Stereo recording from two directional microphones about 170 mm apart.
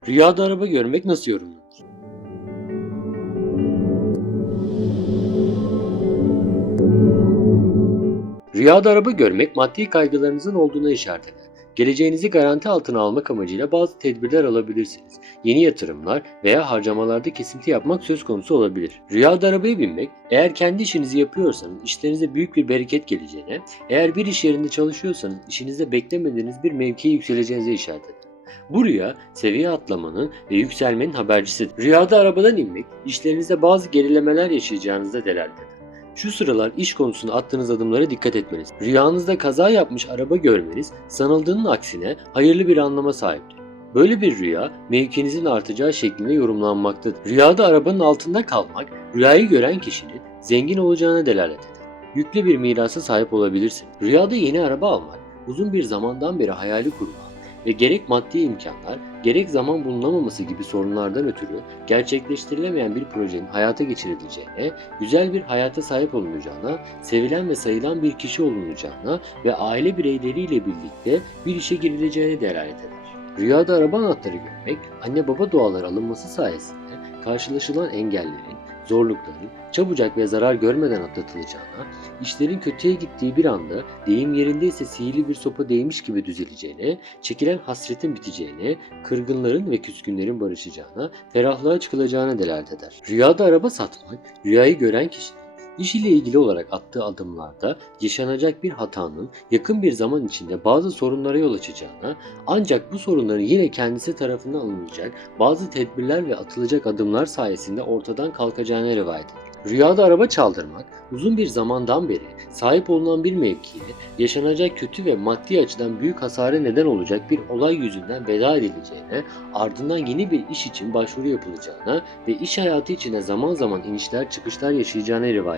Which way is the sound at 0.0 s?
35° right (ahead or behind).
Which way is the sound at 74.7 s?
30° right (ahead or behind).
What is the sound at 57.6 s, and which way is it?
Speech, 40° right (ahead or behind).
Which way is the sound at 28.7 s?
40° right (ahead or behind).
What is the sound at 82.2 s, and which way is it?
Speech, 30° right (ahead or behind).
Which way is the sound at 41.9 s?
40° right (ahead or behind).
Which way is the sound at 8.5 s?
25° right (ahead or behind).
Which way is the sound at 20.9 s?
30° right (ahead or behind).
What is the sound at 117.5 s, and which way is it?
Speech, 35° right (ahead or behind).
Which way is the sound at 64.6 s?
35° right (ahead or behind).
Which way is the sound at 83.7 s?
35° right (ahead or behind).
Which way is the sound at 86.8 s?
35° right (ahead or behind).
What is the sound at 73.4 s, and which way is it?
Speech, 25° right (ahead or behind).